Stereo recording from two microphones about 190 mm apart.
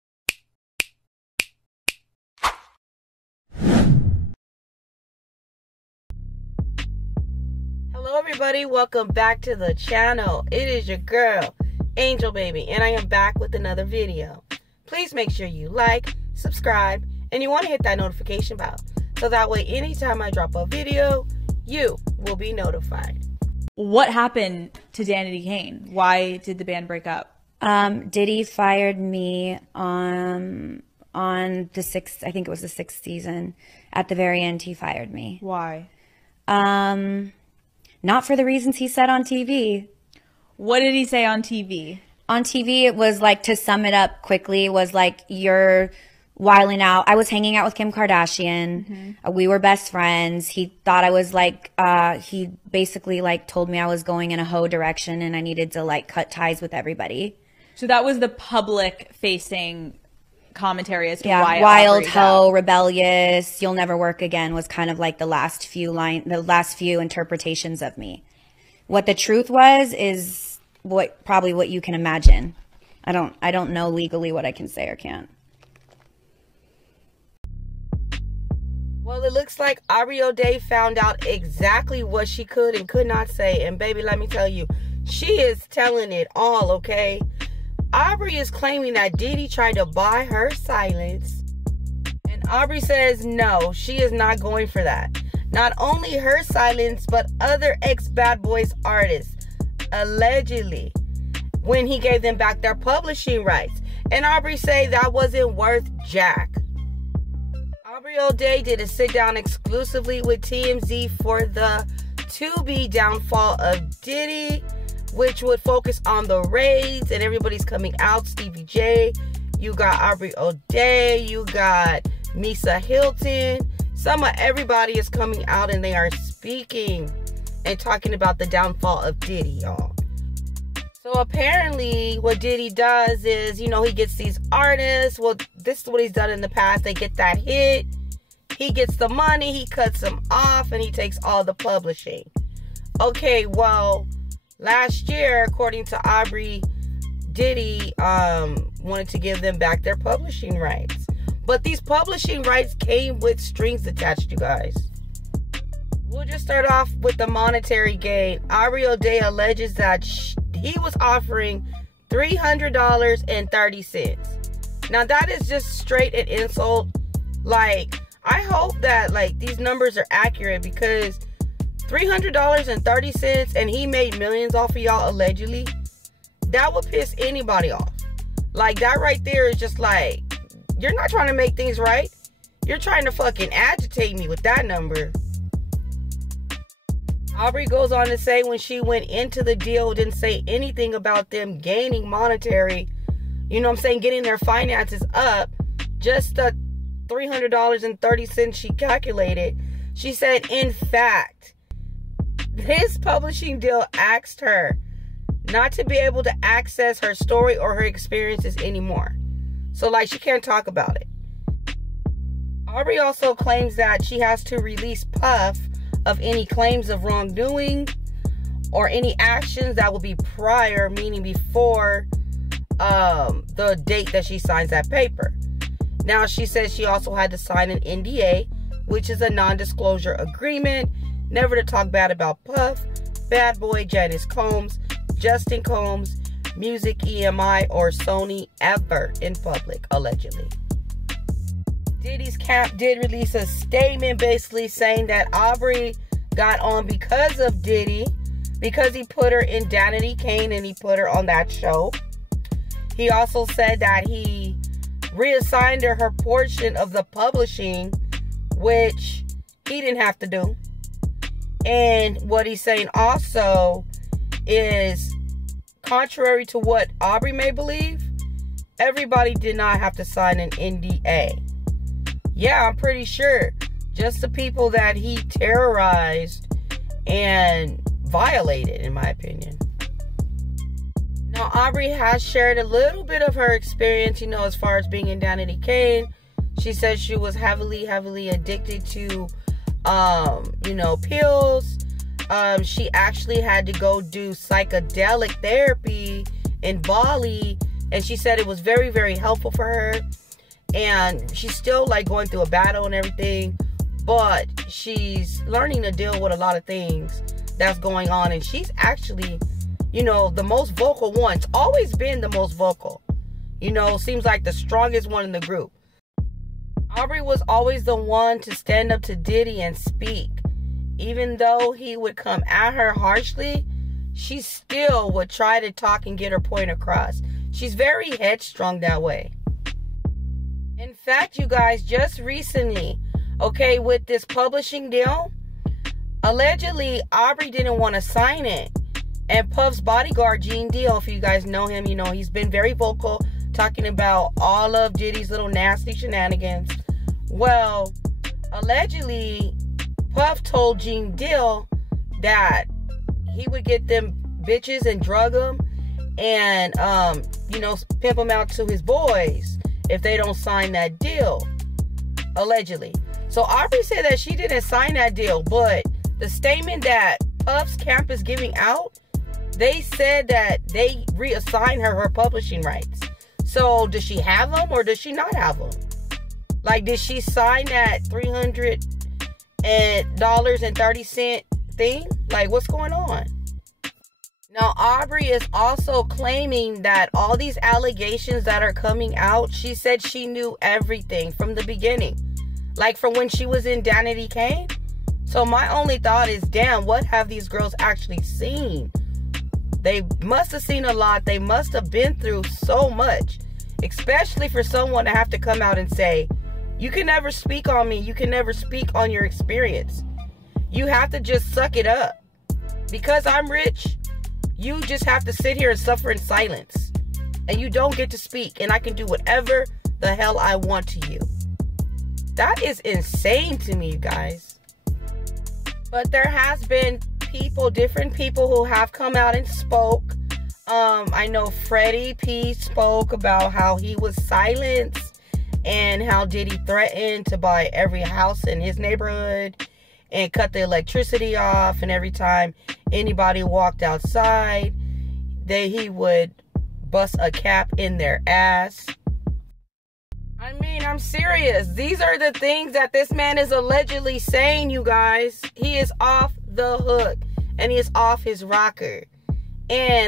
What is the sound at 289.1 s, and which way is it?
Music, centre (ahead or behind).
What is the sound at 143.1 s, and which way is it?
Speech, centre (ahead or behind).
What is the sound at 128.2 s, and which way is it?
Music, centre (ahead or behind).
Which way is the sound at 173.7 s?
Centre (ahead or behind).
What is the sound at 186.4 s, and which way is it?
Music, centre (ahead or behind).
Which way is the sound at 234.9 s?
Centre (ahead or behind).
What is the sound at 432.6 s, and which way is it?
Music, 50° left (ahead or behind).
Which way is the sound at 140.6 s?
Centre (ahead or behind).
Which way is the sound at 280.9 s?
Centre (ahead or behind).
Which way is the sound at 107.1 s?
Centre (ahead or behind).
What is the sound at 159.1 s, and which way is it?
Speech, centre (ahead or behind).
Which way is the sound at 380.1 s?
Centre (ahead or behind).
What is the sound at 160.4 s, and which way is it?
Music, centre (ahead or behind).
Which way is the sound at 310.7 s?
Centre (ahead or behind).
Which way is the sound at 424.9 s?
Centre (ahead or behind).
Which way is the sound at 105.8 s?
Centre (ahead or behind).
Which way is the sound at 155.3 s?
Centre (ahead or behind).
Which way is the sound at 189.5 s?
Centre (ahead or behind).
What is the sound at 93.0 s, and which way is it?
Speech, centre (ahead or behind).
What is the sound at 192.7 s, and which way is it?
Music, centre (ahead or behind).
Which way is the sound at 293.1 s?
Centre (ahead or behind).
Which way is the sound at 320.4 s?
Centre (ahead or behind).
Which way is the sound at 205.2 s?
Centre (ahead or behind).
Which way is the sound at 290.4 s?
Centre (ahead or behind).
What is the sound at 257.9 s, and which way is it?
Music, centre (ahead or behind).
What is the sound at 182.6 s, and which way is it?
Music, centre (ahead or behind).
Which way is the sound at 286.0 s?
Centre (ahead or behind).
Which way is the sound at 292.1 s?
Centre (ahead or behind).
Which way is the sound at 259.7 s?
Centre (ahead or behind).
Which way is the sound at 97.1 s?
Centre (ahead or behind).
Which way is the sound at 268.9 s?
Centre (ahead or behind).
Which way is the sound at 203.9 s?
5° right (ahead or behind).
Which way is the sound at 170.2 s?
Centre (ahead or behind).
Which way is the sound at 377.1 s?
Centre (ahead or behind).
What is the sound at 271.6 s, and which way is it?
Music, centre (ahead or behind).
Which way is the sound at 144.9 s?
Centre (ahead or behind).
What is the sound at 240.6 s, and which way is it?
Music, centre (ahead or behind).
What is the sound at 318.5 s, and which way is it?
Music, centre (ahead or behind).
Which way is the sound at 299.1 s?
Centre (ahead or behind).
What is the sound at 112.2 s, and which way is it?
Music, centre (ahead or behind).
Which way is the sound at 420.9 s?
Centre (ahead or behind).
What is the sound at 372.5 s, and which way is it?
Music, centre (ahead or behind).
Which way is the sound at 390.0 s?
Centre (ahead or behind).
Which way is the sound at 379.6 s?
Centre (ahead or behind).